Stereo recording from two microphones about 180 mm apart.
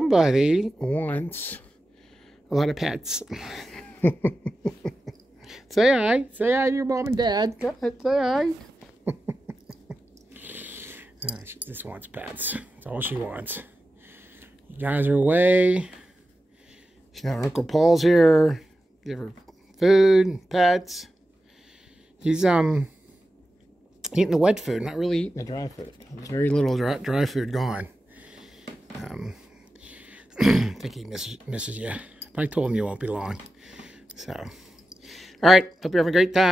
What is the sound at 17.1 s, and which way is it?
Speech, centre (ahead or behind).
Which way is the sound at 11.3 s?
10° right (ahead or behind).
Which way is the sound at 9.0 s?
10° right (ahead or behind).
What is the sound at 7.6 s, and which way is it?
Speech, centre (ahead or behind).